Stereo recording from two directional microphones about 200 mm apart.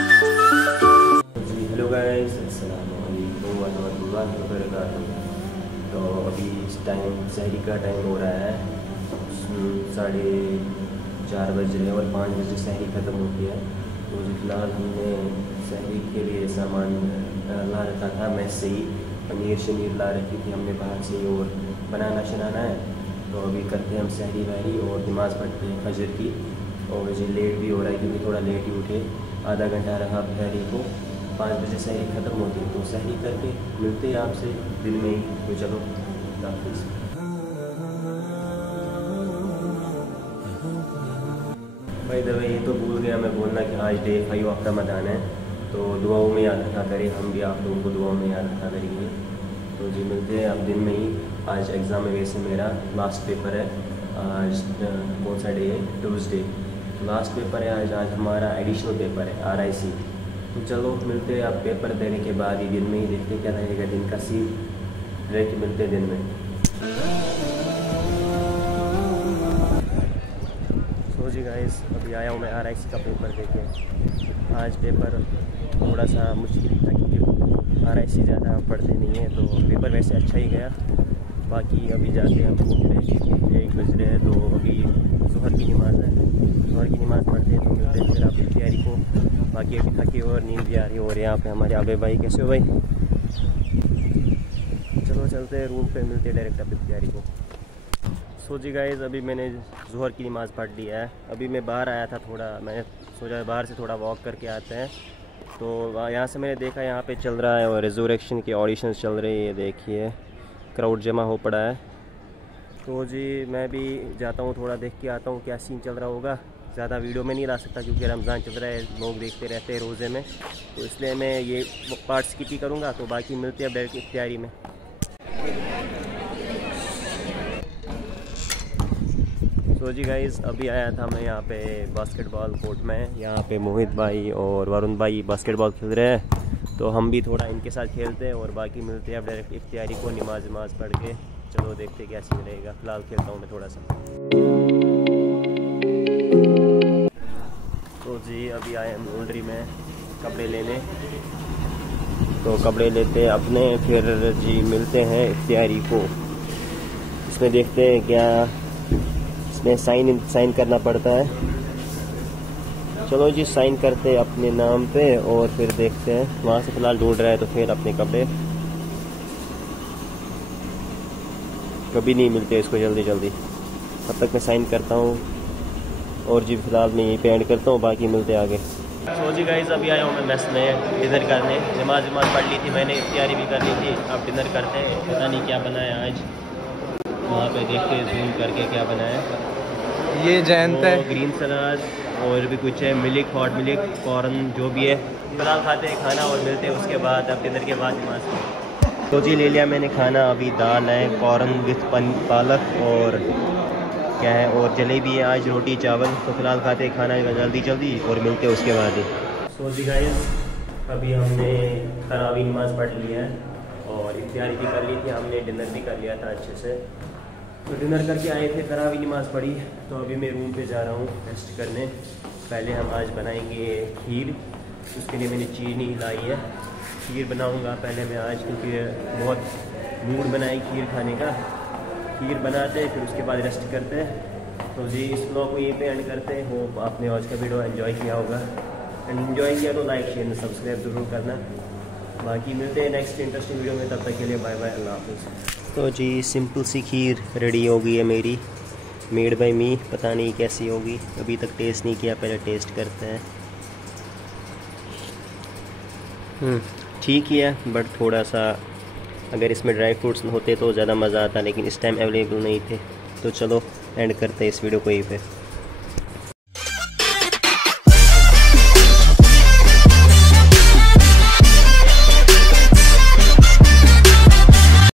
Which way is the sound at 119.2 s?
15° right (ahead or behind).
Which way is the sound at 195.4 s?
5° right (ahead or behind).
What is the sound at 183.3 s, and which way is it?
Speech, 5° right (ahead or behind).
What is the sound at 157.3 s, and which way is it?
Speech, 10° right (ahead or behind).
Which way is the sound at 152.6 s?
5° right (ahead or behind).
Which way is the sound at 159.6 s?
15° right (ahead or behind).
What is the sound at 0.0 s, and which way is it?
Music, centre (ahead or behind).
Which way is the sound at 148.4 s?
5° right (ahead or behind).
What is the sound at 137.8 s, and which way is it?
Speech, 5° right (ahead or behind).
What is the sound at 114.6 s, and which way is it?
Speech, 5° right (ahead or behind).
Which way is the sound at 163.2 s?
5° right (ahead or behind).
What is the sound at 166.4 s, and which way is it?
Speech, centre (ahead or behind).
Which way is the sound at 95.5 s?
5° right (ahead or behind).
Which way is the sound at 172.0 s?
Centre (ahead or behind).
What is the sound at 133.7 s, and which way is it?
Speech, 15° right (ahead or behind).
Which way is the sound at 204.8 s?
5° right (ahead or behind).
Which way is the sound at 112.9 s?
10° right (ahead or behind).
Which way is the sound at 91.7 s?
5° right (ahead or behind).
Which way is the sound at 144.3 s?
Centre (ahead or behind).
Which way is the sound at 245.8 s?
Centre (ahead or behind).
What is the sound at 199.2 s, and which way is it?
Speech, 5° right (ahead or behind).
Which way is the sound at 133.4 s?
35° right (ahead or behind).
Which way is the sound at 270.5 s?
Centre (ahead or behind).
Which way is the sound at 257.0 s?
10° right (ahead or behind).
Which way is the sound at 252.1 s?
5° right (ahead or behind).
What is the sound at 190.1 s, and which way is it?
Speech, 5° right (ahead or behind).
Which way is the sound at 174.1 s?
15° right (ahead or behind).